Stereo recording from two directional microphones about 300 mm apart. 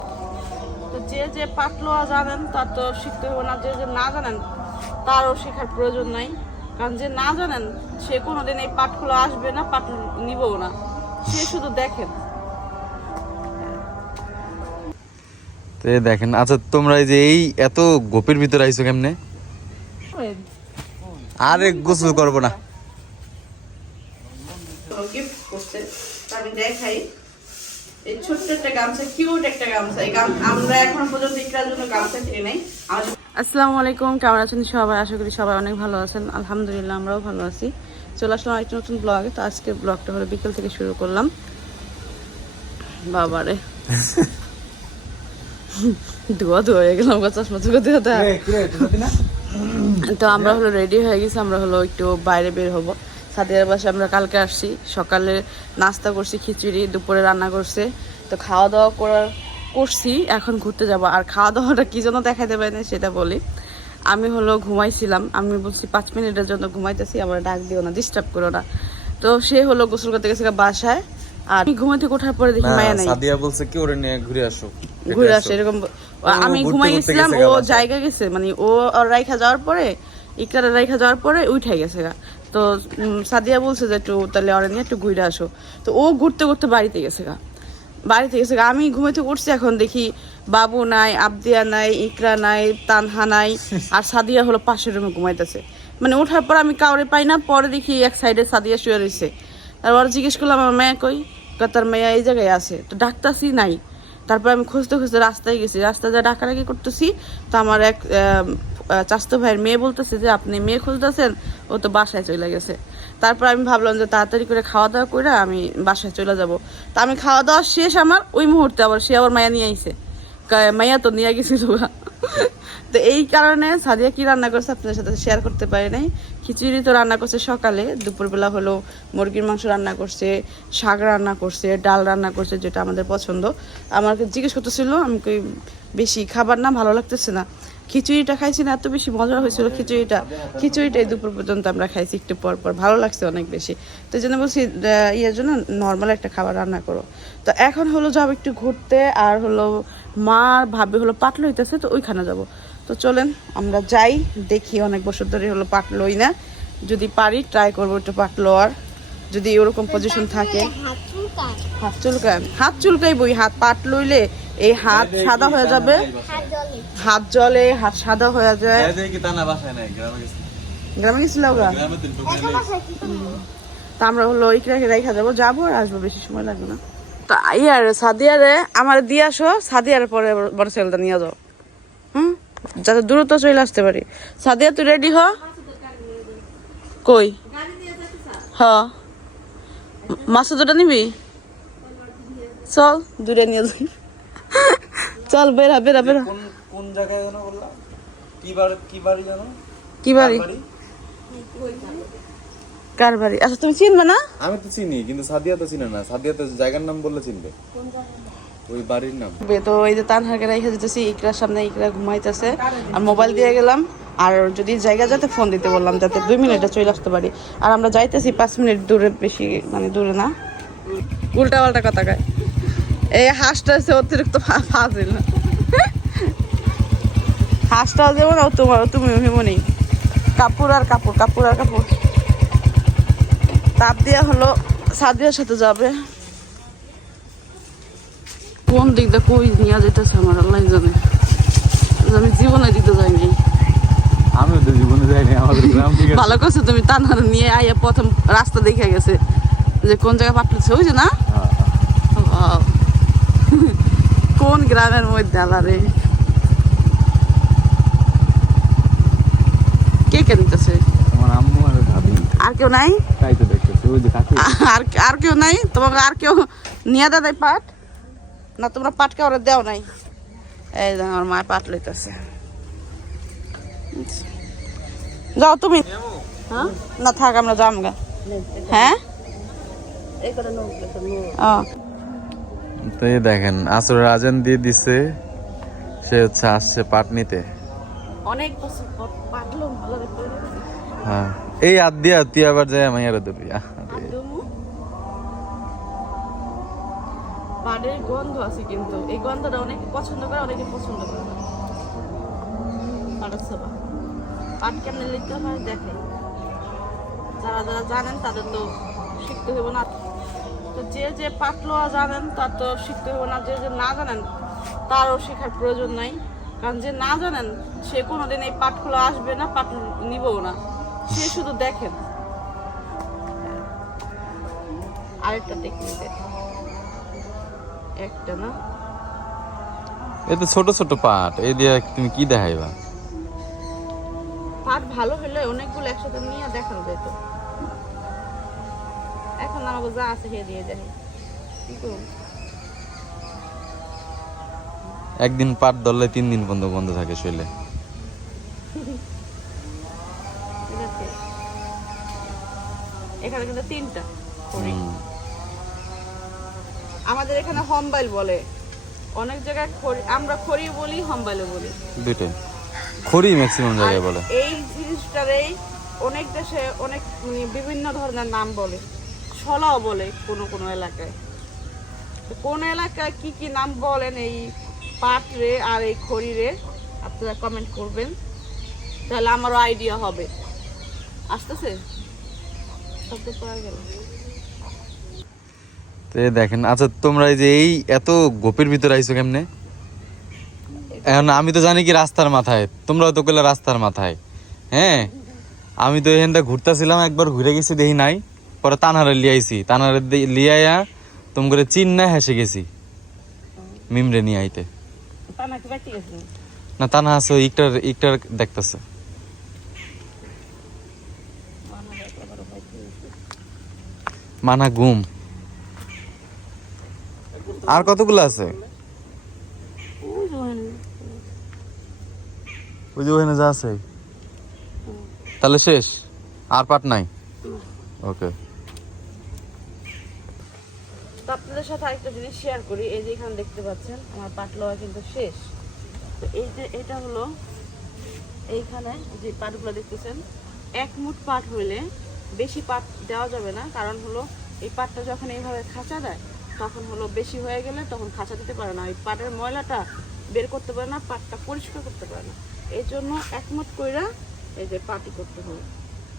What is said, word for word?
তো যে যে পাট লোয়া জানেন তার তো শিখতে হবে না, যে যে না জানেন তারও শেখার প্রয়োজন নাই। কারণ যে না জানেন সে কোনোদিন এই পাটগুলো আসবে না, পাট নিবও না, সে শুধু দেখেন। তো দেখেন। আচ্ছা তোমরা এই যে এই এত গোপের ভিতরে আইছো কেমনে? আরে গোসল করবো না, গিফট করছে আমি দেখাই। এই ছোট্ট একটা গামছা, কিউট একটা গামছা। এই আমরা এখন পর্যন্ত ইকরার জন্য গামছা কিনে নাই। আসসালামু আলাইকুম, কেমন আছেন সবাই? আশা করি সবাই অনেক ভালো আছেন। আলহামদুলিল্লাহ আমরাও ভালো আছি। চলে আসলাম একটা নতুন ব্লগে। তো আজকের ব্লগটা হলো বিকেল থেকে শুরু করলাম। বাবারে ধোয়া ধোয়া হয়ে গেলাম, চশমা চোখে ধোয়া। তো আমরা হলো রেডি হয়ে গেছি, আমরা হলো একটু বাইরে বের হবো। সাদিয়ার বাসায় আমরা কালকে আসছি, সকালে নাস্তা করছি খিচুড়ি, দুপুরে রান্না করছে। তো খাওয়া দাওয়া করার করছি, এখন ঘুরতে যাব। আর খাওয়া দাওয়াটা কী জন্য দেখাতে পারি না সেটা বলি। আমি হলো ঘুমাইছিলাম, আমি বলছি পাঁচ মিনিটের জন্য ঘুমাইতেছি, আমার ডাক দিও না, ডিস্টার্ব করো না। তো সে হলো গোসল করতে গেছে বাসায়, আর আমি ঘুমাইতে ওঠার পরে দেখি মায়া নাই। সাদিয়া বলছে কি ওরে নিয়ে ঘুরে আসো, ঘুরে আসো এরকম। আমি ঘুমাই গেছিলাম, ও জায়গা গেছে, মানে ও রাইখা যাওয়ার পরে, ইকরারে রাইখা যাওয়ার পরে উঠে গেছে। তো সাদিয়া বলছে যে একটু তাহলে ওরে নিয়ে একটু ঘুরে আসো। তো ও ঘুরতে ঘুরতে বাড়িতে গেছে গা, বাড়িতে গেছে গা। আমি ঘুমাইতে করছি, এখন দেখি বাবু নাই, আবদিয়া নাই, ইকরা নাই, তানহা নাই, আর সাদিয়া হলো পাশের রুমে ঘুমাইতেছে। মানে ওঠার পর আমি কাউরে পাই না, পরে দেখি এক সাইডে সাদিয়া শুয়ে রয়েছে। তারপর জিজ্ঞেস করলাম আমার মেয়ে কই, তার মেয়ে এই জায়গায় আছে। তো ডাকতাছি নাই। তারপর আমি খুঁজতে খুঁজতে রাস্তায় গেছি, রাস্তায় যা ডাকাডাকি করতেছি। তো আমার এক চাচাতো ভাইয়ের মেয়ে বলতেছে যে আপনি মেয়ে খুঁজতেছেন, ও তো বাসায় চলে গেছে। তারপর আমি ভাবলাম যে তাড়াতাড়ি করে খাওয়া দাওয়া করে আমি বাসায় চলে যাব। তো আমি খাওয়া দাওয়া শেষ আমার, ওই মুহূর্তে আবার সে আবার মায়া নিয়ে আইছে, মায়া তো নিয়ে গেছিল। তো এই কারণে সাদিয়া কি রান্না করছে আপনাদের সাথে শেয়ার করতে পারি নাই। খিচুড়ি তো রান্না করছে সকালে, দুপুরবেলা হলো মুরগির মাংস রান্না করছে, শাক রান্না করছে, ডাল রান্না করছে, যেটা আমাদের পছন্দ। আমাকে জিজ্ঞেস করতেছিল, আমি কই বেশি খাবার না, ভালো লাগতেছে না। খিচুড়িটা খাইছি না, এত বেশি মজা হয়েছিল খিচুড়িটা। খিচুড়িটাই দুপুর পর্যন্ত আমরা খাইছি, একটু পর পর ভালো লাগছে অনেক বেশি। তো এই জন্য বলছি ইয়ের জন্য নর্মাল একটা খাবার রান্না করো। তো এখন হলো যাবো একটু ঘুরতে, আর হলো মার ভাবে হলো পাট লইতেছে, তো ওইখানে যাব। তো চলেন আমরা যাই, দেখি। অনেক বছর ধরে হলো পাট লই না, যদি পারি ট্রাই করবো একটু পাট লোয়ার, যদি ওরকম পজিশন থাকে। হাত চুলকায়, হাত চুলকাই বই, হাত পাট লইলে এই হাত সাদা হয়ে যাবে, হাত জলে, হাত সাদা হয়ে যায়। গ্রামে গেছিল ওরা, তা আমরা হলো ইকরাকে রাইখা যাবো, যাবো আর আসবো, বেশি সময় লাগবে না। তো ইয়ার সাদিয়ারে আমার দিয়ে আসো, সাদিয়ার পরে বড় ছেলেটা নিয়ে যাও, হুম, যাতে দ্রুত চলে আসতে পারি। সাদিয়া তুই রেডি হ। কই হ মাছ দুটা নিবি, চল দূরে নিয়ে যাই, চল বেরা বেরা বেরা। কোন জায়গায় জানো বললা? কি বাড়ি, কি বাড়ি জানো? কি বাড়ি? কার বাড়ি? আচ্ছা তুমি চিনবে না? আমি তো চিনি, কিন্তু সাদিয়া তো চিনে না। সাদিয়া তো জায়গার নাম বললে চিনবে, কোন জায়গার ওই বাড়ির নাম। তো এই যে তানহাকে রাইখা যেতেছি ইকরার সামনে, ইকরা ঘুমাইতেছে, আর মোবাইল দিয়ে গেলাম। আর যদি জায়গা যাতে ফোন দিতে বললাম, যাতে দুই মিনিটে চলে আসতে পারি। আর আমরা যাইতেছি পাঁচ মিনিট দূরে, বেশি মানে দূরে না। উল্টা পাল্টা কথা কয়, এই হাঁসটা হচ্ছে অতিরিক্ত ফাজিল না। হাঁসটাও যেমন তোমার, তুমি হেমনি কাপড় আর কাপড়, কাপড় আর কাপড়। তাপ দিয়া হলো সাদিয়ার সাথে যাবে। কোন দিক দিয়ে কই নিয়ে যেতেছে আমার আল্লাহ জানে, আমি জীবনে দিতে যাইনি। আমি তো জীবনে যাইনি, আমাদের গ্রাম থেকে ভালো করছে তুমি তানহার নিয়ে আইয়া প্রথম রাস্তা দেখে গেছে যে কোন জায়গায় পাঠাচ্ছে, ওই যে না কোন গ্রামের মধ্যে আলারে কে কে দিতেছে? আমার আম্মু আর ভাবি। আর কেউ নাই? তাই তো দেখতেছে ওই যে কাকি। আর আর কেউ নাই তোমাকে? আর কেউ নিয়ে দাদাই পাট না তোমরা পাট কে ওরা দেও নাই? এই যে আমার মা পাট লইতেছে। যাও তুমি। হ্যাঁ না থাক আমরা যাম গা। হ্যাঁ তো এই দেখেন আসরের আজান দিয়ে দিছে, সে হচ্ছে আসছে পাট নিতে। অনেক হ্যাঁ এই হাত দিয়া তুই আবার যায় মাইয়ারে দেবি। পাটের গন্ধ আছে কিন্তু এই গন্ধটা অনেকে পছন্দ করে, অনেকে পছন্দ করে না। পাটের ছোবা পাট কেমনে লিখতে হয় দেখে, যারা যারা জানেন তাদের তো শিখতে হবে না। তো যে যে পাট লোয়া জানেন তার তো শিখতে হবে না, যে যে না জানেন তারও শেখার প্রয়োজন নাই। কারণ যে না জানেন সে কোনোদিন এই পাট খোলা আসবে না, পাট নিবও না, সে শুধু দেখেন। আরেকটা টেকনিক একটা না, এই তো ছোট ছোট পাট, এই দিয়ে তুমি কি দেখাইবা? পাট ভালো হলে অনেকগুলো একসাথে নিয়ে দেখানো যেত। এখন আমাকে যা আছে হে দিয়ে যাই। একদিন পাট ধরলে তিন দিন বন্ধ বন্ধ থাকে শরীরে। এখানে কিন্তু তিনটা আমাদের এখানে হম্বাইল বলে, অনেক জায়গায় আমরা খড়ি বলি, হম্বাইল বলি, দুইটাই খড়ি ম্যাক্সিমাম জায়গায় বলে। এই জিনিসটারই অনেক দেশে অনেক বিভিন্ন ধরনের নাম বলে, ছলাও বলে কোন কোন এলাকায়। কোন এলাকায় কি কি নাম বলেন এই পাট রে আর এই খড়ি রে আপনারা কমেন্ট করবেন, তাহলে আমারও আইডিয়া হবে। আসতেছে শব্দ পাওয়া গেল। তো দেখেন আচ্ছা তোমরা এই যে এই এত গোপের ভিতরে আইছো কেমনে? এখন আমি তো জানি কি রাস্তার মাথায়, তোমরাও তো কইলা রাস্তার মাথায়। হ্যাঁ আমি তো এখানটা ঘুরতেছিলাম, একবার ঘুরে গেছি দেখি নাই, পরে তানহারে লিয়ে আইছি, তানহারে লিয়ে আইয়া তুমি করে চিন না হেসে গেছি মিমরে নিয়ে আইতে। না তানহা আছে ইকটার ইকটার দেখতেছে। মানা ঘুম। আর কতগুলো আছে? ওই যে ওখানে যা আছে তাহলে শেষ, আর পাট নাই। ওকে আপনাদের সাথে আরেকটা জিনিস শেয়ার করি। এই যে এখানে দেখতে পাচ্ছেন আমার পাট লওয়া কিন্তু শেষ। তো এই যে এটা হলো এইখানে যে পাটগুলো দেখতেছেন, এক মুঠ পাট হইলে বেশি পাট দেওয়া যাবে না, কারণ হলো এই পাটটা যখন এইভাবে খাঁচা দেয় তখন হলো বেশি হয়ে গেলে তখন খাঁচা দিতে পারে না, এই পাটের ময়লাটা বের করতে পারে না, পাটটা পরিষ্কার করতে পারে না। এই জন্য এক মুঠ কইরা এই যে পাটি করতে হবে।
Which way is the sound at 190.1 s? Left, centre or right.
Centre.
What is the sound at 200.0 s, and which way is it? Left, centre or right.
A woman's voice, centre.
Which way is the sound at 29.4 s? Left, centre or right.
Centre.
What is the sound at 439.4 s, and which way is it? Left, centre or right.
Speech, centre.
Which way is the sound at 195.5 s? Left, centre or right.
Centre.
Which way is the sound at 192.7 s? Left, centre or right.
Centre.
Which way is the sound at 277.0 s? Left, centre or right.
Centre.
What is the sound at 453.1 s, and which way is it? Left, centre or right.
Speech, centre.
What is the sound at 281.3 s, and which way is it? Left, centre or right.
Speech, centre.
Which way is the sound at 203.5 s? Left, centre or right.
Left.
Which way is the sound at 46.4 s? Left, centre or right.
Centre.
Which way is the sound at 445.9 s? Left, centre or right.
Centre.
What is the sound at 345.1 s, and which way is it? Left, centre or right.
A man's voice, centre.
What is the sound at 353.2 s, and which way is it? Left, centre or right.
A man's voice, centre.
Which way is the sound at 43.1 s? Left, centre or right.
Centre.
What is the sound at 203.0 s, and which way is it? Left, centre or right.
A woman's voice, centre.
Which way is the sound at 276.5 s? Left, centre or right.
Centre.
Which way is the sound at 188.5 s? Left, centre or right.
Centre.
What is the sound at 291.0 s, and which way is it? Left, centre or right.
Speech, centre.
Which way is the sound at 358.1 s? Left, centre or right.
Centre.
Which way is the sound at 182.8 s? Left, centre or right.
Centre.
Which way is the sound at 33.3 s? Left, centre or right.
Centre.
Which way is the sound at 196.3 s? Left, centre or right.
Left.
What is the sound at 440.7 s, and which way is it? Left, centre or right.
Speech, centre.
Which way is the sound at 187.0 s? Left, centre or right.
Centre.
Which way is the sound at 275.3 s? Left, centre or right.
Centre.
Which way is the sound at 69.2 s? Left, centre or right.
Centre.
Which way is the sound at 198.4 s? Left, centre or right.
Left.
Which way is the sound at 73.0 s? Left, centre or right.
Centre.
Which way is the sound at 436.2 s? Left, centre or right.
Centre.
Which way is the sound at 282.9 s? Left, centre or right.
Centre.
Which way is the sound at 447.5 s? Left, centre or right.
Centre.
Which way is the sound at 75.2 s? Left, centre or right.
Centre.